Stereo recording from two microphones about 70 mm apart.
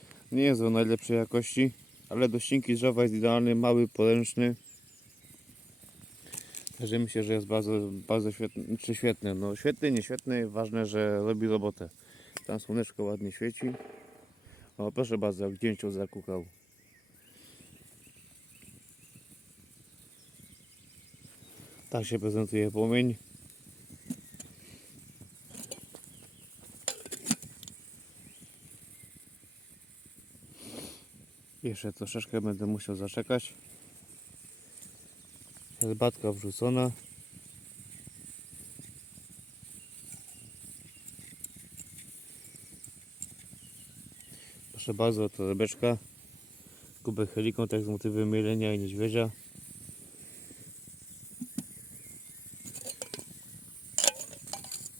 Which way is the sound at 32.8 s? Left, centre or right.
Left.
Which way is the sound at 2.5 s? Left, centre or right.
Centre.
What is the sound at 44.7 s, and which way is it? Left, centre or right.
Snake, left.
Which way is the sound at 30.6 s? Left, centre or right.
Centre.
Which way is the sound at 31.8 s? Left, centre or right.
Left.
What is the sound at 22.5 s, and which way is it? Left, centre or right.
Speech, centre.